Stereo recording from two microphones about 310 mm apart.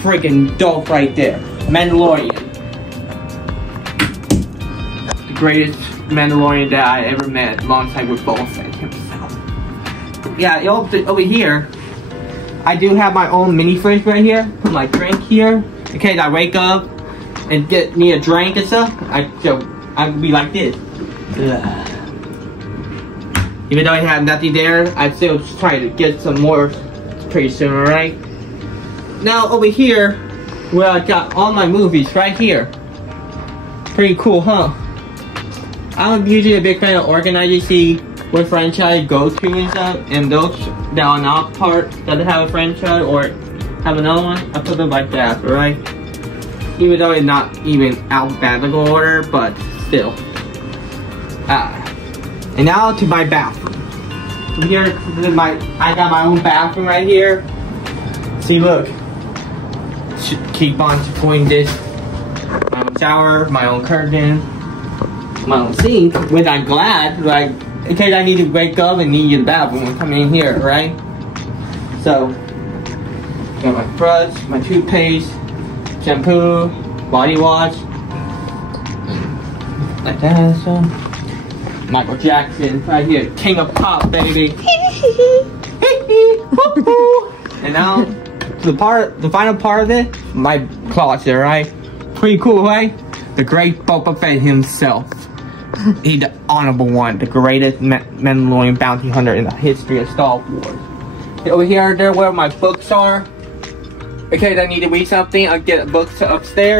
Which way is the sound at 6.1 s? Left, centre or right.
Centre.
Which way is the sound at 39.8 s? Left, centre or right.
Centre.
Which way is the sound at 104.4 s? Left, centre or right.
Left.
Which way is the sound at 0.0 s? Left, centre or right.
Left.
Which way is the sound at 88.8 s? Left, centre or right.
Centre.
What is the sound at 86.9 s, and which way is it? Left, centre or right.
Speech, centre.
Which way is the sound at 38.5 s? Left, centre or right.
Centre.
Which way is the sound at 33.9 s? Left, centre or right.
Left.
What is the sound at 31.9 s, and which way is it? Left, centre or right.
A man's voice, left.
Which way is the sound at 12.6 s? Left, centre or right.
Centre.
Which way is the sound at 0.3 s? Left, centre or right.
Centre.